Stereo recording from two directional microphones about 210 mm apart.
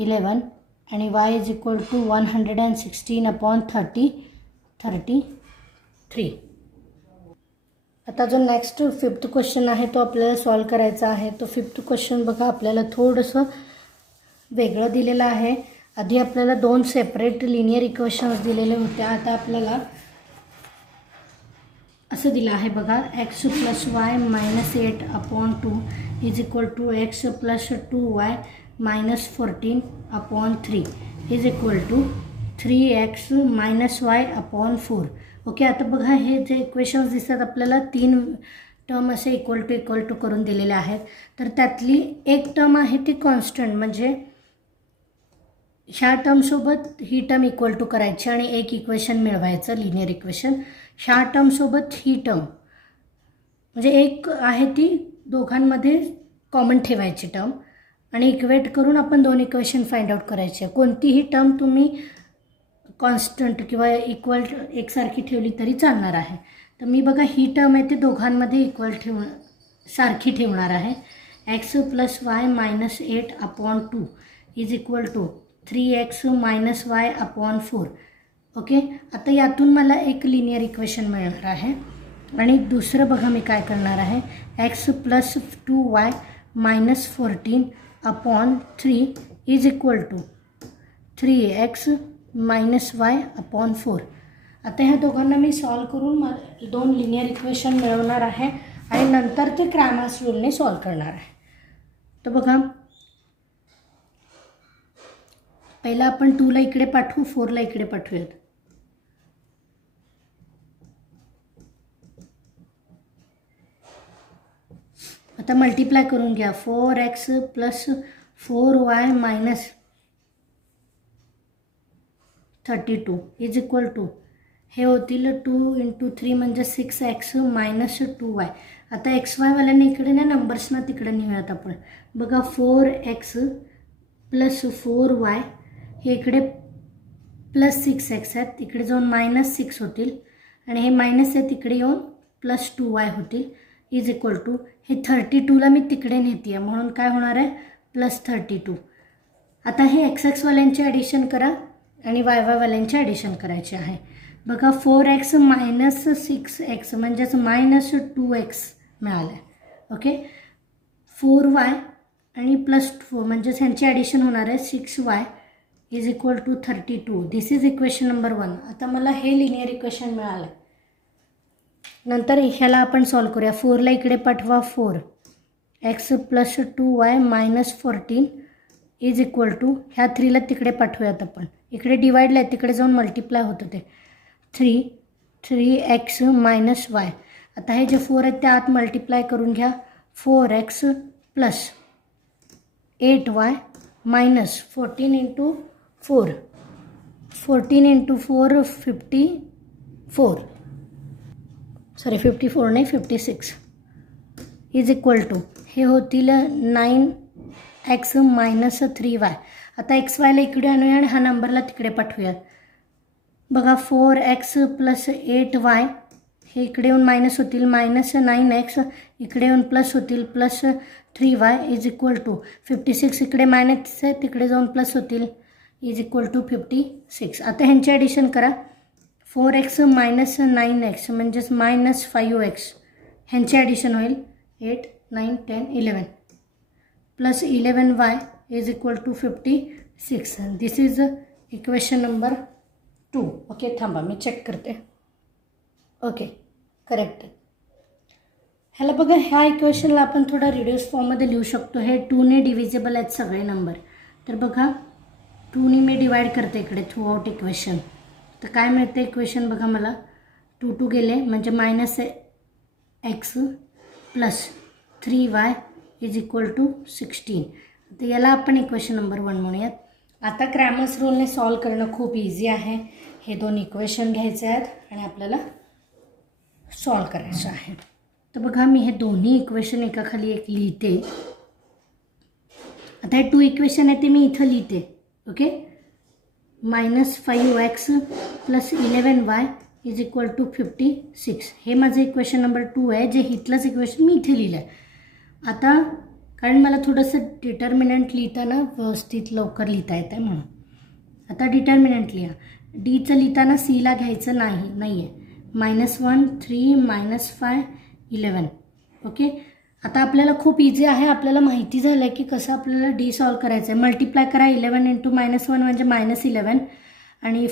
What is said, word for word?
Eleven आणि Y is equal to one hundred and sixteen upon thirty thirty three. आता जो next fifth question आहे तो आपल्याला सॉल्व करायचा आहे. तो फिफ्थ क्वेश्चन बघा आपल्याला थोडंसं वेगळं दिलेलं आहे. आधी आपल्याला दोन सेपरेट लिनियर इक्वेशन्स दिलेले होते. आता आपल्याला असं दिलं आहे बघा, x plus y minus eight upon two is equal to x plus two y minus fourteen upon three is equal to three x minus Y upon four. Okay, आता बघा हे जे इक्वेशन्स दिसतात आपल्याला तीन टर्म असे इक्वल टू इक्वल टू करून दिलेले आहेत. तर त्यातली एक टर्म आहे ती कॉन्स्टंट, म्हणजे ह्या टर्मसोबत ही टर्म इक्वल टू करायची आणि एक इक्वेशन मिळवायचं लिनियर इक्वेशन. ह्या टर्मसोबत ही टर्म म्हणजे एक आहे ती दोघांमध्ये कॉमन ठेवायची टर्म आणि इक्वेट करून आपण दोन इक्वेशन फाइंड आउट करायचे. कोणतीही टर्म तुम्ही कॉन्स्टंट किंवा इक्वल एकसारखी ठेवली तरी चालणार आहे. तर मी बघा ही टर्म आहे ते दोघांमध्ये इक्वल ठेव सारखी ठेवणार आहे. X plus y minus eight upon two is equal to three x minus Y upon four. Okay, आता यातून मला एक लिनियर इक्वेशन मिळणार आहे. आणि दुसरं बघा मी काय करणार आहे, x plus two y minus fourteen upon three is equal to three x minus Y upon four. आता ह्या दोघांना मी सॉल्व करून दोन लिनियर इक्वेशन मिळवणार आहे आणि नंतर ते क्रॅमर्स रूलने सॉल्व करणार आहे. तर बघा पहिला आपण टूला इकडे पाठवू, फोरला इकडे पाठवूयात. आता मल्टिप्लाय करून घ्या. Four x plus four y minus thirty two is equal to हे होतील टू इंटू थ्री म्हणजे six x minus two Y. आता एक्स वायवाल्याने इकडे ना नंबर्सना तिकडे नेऊयात आपण. बघा four x plus four y हे इकडे प्लस सिक्स एक्स आहेत, तिकडे जाऊन मायनस सिक्स होतील आणि हे मायनस आहे तिकडे येऊन प्लस टू वाय होतील इज इक्वल टू हे थर्टी टूला मी तिकडे नेते आहे म्हणून काय होणार आहे प्लस थर्टी टू. आता हे एक्स एक्सवाल्यांचे ॲडिशन करा आणि वाय वायवाल्यांचे ॲडिशन करायचे आहे. बघा four x minus six x म्हणजेच मायनस टू एक्स मिळालं आहे. ओके, फोर वाय आणि प्लस फोर म्हणजेच ह्यांचे ॲडिशन होणार आहे six y is equal to thirty two. This is equation number one. आता मला हे लिनियर इक्वेशन मिळालं आहे. नंतर ह्याला आपण सॉल्व करूया. फोरला इकडे पाठवा. Four x plus two y minus fourteen is equal to ह्या थ्रीला तिकडे पाठवूयात आपण. इकडे डिवाइडला आहे तिकडे जाऊन मल्टिप्लाय होतं ते three three x minus Y. आता हे जे फोर आहेत त्या आत मल्टिप्लाय करून घ्या. Four x plus eight y minus fourteen into four fourteen into four fifty four sorry fifty four नाही fifty six is equal to हे होतील nine x minus three Y. आता एक्स वायला इकडे आणूया आणि हा नंबरला तिकडे पाठवूयात. बघा four x plus eight Y हे इकडे येऊन मायनस होतील मायनस नाईन एक्स इकडे येऊन प्लस होतील plus three Y is equal to fifty six इकडे मायनस आहे तिकडे जाऊन प्लस होतील is equal to fifty six. आता ह्यांचे ॲडिशन करा. Four x minus nine x म्हणजेच मायनस फाईव्ह एक्स ह्यांचे ॲडिशन होईल eight nine ten eleven plus eleven Y is equal to fifty six. This is equation number two. Okay थांबा मी check करते. Okay correct. ह्याला बघा ह्या इक्वेशनला आपण थोडा रिड्यूस फॉर्ममध्ये लिहू शकतो. हे टूने डिव्हिजिबल आहेत सगळे नंबर. तर बघा टूने मी डिवाइड करते इकडे थ्रू आउट इक्वेशन. तर काय मिळतं इक्वेशन बघा मला टू टू गेले म्हणजे minus x plus three Y is equal to sixteen. तर याला आपण इक्वेशन नंबर वन म्हणूयात. आता क्रॅमर्स रूलने सॉल्व करणं खूप इझी आहे. हे दोन इक्वेशन घ्यायचे आहेत आणि आपल्याला सॉल्व करायचं आहे. तर बघा मी हे दोन्ही इक्वेशन एकाखाली एक लिहिते. आता हे टू इक्वेशन आहे ते मी इथं लिहिते. Okay minus five x plus eleven Y is equal to fifty six हे माझं इक्वेशन नंबर टू आहे जे इथलंच इक्वेशन मी इथे लिहिलं आहे. आता कारण मला थोडंसं डिटर्मिनंट लिहिताना व्यवस्थित लवकर लिहिता येतं आहे म्हणून. आता डिटर्मिनंट लिहा. डीचं लिहिताना सीला घ्यायचं नाही नाही आहे. Minus one three minus five eleven. Okay आता आपल्याला खूप इझी आहे. आपल्याला माहिती झालं आहे की कसं आपल्याला डी सॉल्व करायचं आहे. मल्टिप्लाय करा इलेवन इंटू मायनस वन म्हणजे मायनस इलेवन आणि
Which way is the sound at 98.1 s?
10° left (ahead or behind).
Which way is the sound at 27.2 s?
50° left (ahead or behind).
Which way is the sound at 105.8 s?
50° left (ahead or behind).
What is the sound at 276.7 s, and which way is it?
Speech, 40° left (ahead or behind).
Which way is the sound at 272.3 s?
35° left (ahead or behind).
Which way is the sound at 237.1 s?
50° left (ahead or behind).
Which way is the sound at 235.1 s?
50° left (ahead or behind).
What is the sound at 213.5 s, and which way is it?
A woman's voice, 50° left (ahead or behind).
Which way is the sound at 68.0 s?
50° left (ahead or behind).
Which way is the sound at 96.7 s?
20° left (ahead or behind).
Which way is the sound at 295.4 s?
45° left (ahead or behind).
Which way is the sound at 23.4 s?
55° left (ahead or behind).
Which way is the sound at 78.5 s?
50° left (ahead or behind).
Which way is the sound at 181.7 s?
45° left (ahead or behind).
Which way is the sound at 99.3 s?
25° left (ahead or behind).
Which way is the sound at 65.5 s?
50° left (ahead or behind).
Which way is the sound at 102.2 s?
50° left (ahead or behind).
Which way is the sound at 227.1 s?
45° left (ahead or behind).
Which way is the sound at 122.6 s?
55° left (ahead or behind).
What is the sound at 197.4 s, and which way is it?
A woman's voice, 40° left (ahead or behind).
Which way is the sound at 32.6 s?
50° left (ahead or behind).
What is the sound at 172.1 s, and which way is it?
A woman's voice, 20° left (ahead or behind).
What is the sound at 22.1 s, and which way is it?
A woman's voice, 55° left (ahead or behind).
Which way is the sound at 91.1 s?
50° left (ahead or behind).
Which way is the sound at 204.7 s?
45° left (ahead or behind).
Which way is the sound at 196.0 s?
5° left (ahead or behind).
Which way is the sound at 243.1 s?
15° left (ahead or behind).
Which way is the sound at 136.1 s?
50° left (ahead or behind).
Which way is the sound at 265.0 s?
50° left (ahead or behind).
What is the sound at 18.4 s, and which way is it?
A woman's voice, 20° left (ahead or behind).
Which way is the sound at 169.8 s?
25° left (ahead or behind).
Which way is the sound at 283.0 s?
45° left (ahead or behind).